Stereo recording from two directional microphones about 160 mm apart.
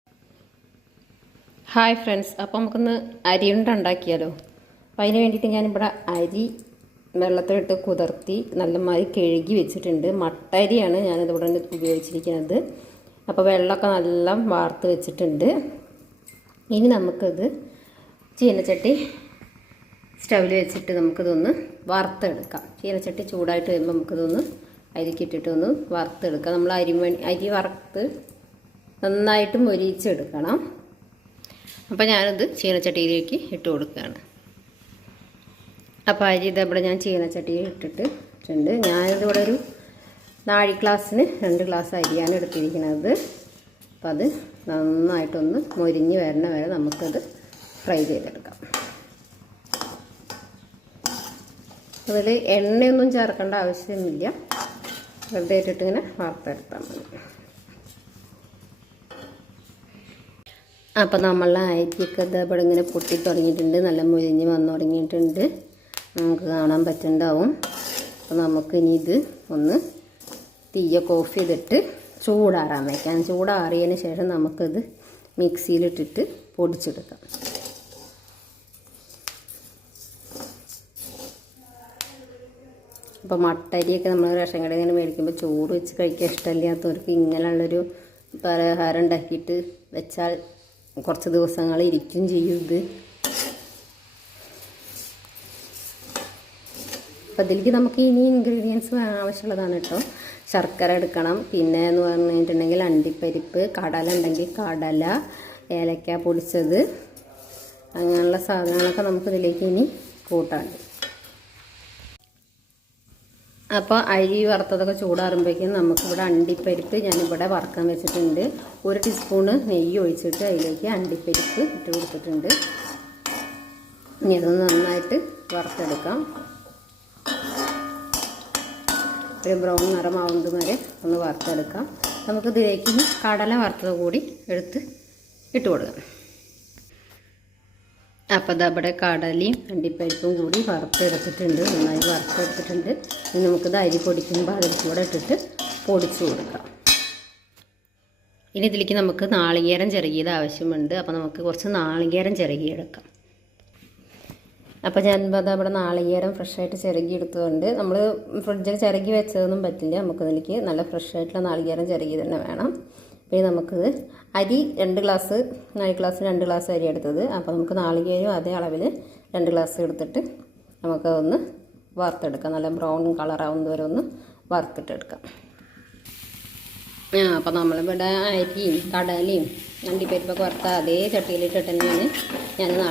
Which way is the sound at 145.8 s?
15° left (ahead or behind).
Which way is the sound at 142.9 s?
15° left (ahead or behind).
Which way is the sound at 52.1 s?
15° left (ahead or behind).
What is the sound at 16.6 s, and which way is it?
Speech, 10° left (ahead or behind).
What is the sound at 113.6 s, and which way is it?
A woman's voice, 10° left (ahead or behind).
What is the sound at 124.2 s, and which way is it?
Speech, 15° left (ahead or behind).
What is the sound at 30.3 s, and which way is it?
A woman's voice, 10° left (ahead or behind).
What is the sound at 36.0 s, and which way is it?
A woman's voice, 5° left (ahead or behind).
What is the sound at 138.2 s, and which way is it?
A woman's voice, 5° left (ahead or behind).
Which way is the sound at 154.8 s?
10° left (ahead or behind).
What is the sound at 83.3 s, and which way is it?
A woman's voice, 15° left (ahead or behind).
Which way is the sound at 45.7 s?
15° left (ahead or behind).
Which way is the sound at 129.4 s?
15° left (ahead or behind).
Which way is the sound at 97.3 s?
15° left (ahead or behind).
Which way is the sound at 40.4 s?
15° left (ahead or behind).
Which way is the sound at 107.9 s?
15° left (ahead or behind).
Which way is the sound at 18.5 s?
Centre (ahead or behind).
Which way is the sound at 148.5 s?
5° left (ahead or behind).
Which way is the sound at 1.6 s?
5° left (ahead or behind).